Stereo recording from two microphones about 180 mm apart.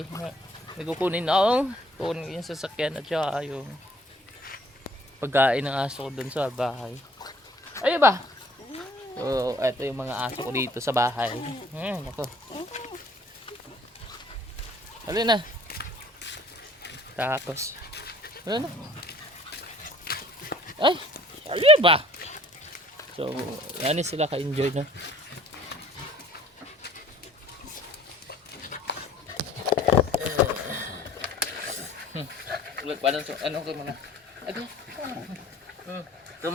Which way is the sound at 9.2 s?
20° right (ahead or behind).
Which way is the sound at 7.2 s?
20° left (ahead or behind).